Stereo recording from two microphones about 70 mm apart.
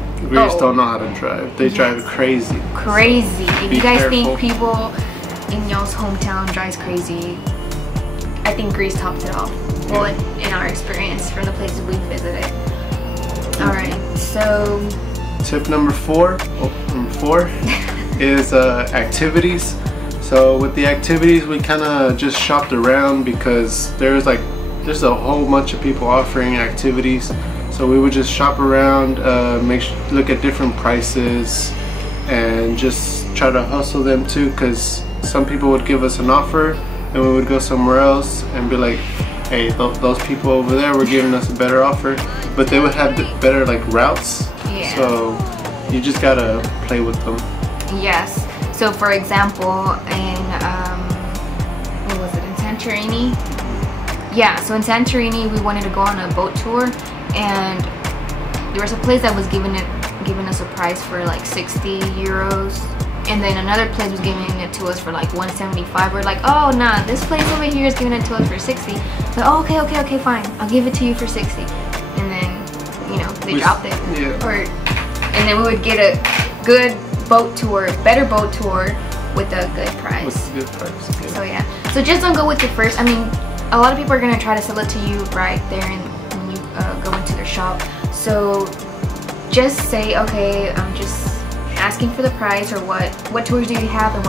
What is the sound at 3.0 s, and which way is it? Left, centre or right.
Speech, centre.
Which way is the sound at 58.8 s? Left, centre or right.
Centre.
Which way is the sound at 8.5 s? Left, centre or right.
Centre.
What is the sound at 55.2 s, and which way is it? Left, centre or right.
A woman's voice, centre.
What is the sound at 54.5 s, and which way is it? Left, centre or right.
Speech, centre.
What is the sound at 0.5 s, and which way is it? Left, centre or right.
Speech, centre.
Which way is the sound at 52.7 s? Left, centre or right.
Centre.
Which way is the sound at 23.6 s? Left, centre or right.
Centre.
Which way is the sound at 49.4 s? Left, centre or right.
Centre.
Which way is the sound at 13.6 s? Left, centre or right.
Centre.